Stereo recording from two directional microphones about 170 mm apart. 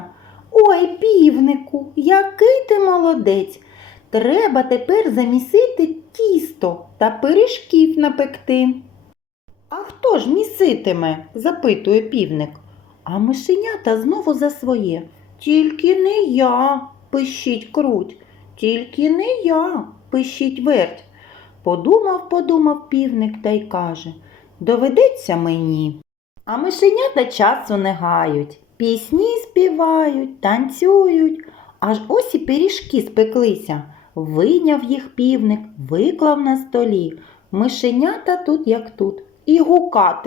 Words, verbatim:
Ой, півнику, який ти молодець! Треба тепер замісити тісто та пиріжків напекти. А хто ж міситиме? Запитує півник. А мишенята знову за своє. Тільки не я, пищить круть. Тільки не я, пищить верть. Подумав, подумав півник та й каже: доведеться мені. А мишенята часу не гають. Пісні співають, танцюють. Аж ось і пиріжки спеклися. Вийняв їх півник, виклав на столі. Мишенята тут як тут. І гукати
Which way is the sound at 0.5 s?
25° left (ahead or behind).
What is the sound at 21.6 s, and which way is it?
Speech, 20° left (ahead or behind).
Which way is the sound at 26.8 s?
25° left (ahead or behind).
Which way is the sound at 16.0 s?
20° left (ahead or behind).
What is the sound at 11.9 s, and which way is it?
A woman's voice, 30° left (ahead or behind).